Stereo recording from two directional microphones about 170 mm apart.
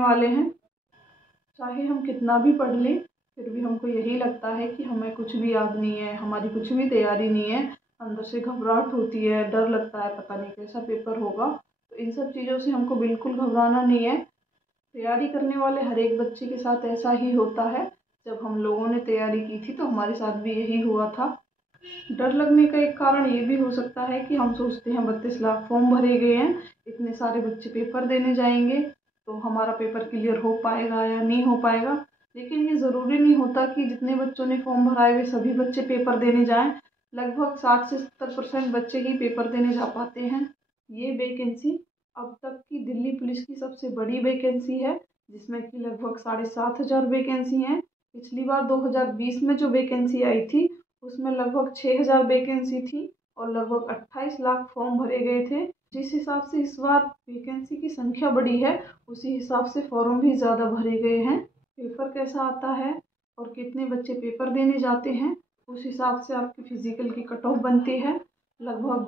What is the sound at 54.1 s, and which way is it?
A woman's voice, 15° left (ahead or behind).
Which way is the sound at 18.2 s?
10° left (ahead or behind).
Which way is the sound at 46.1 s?
15° left (ahead or behind).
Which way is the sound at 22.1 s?
10° left (ahead or behind).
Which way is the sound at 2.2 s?
10° left (ahead or behind).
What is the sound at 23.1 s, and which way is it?
A woman's voice, 10° left (ahead or behind).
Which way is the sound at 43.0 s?
15° left (ahead or behind).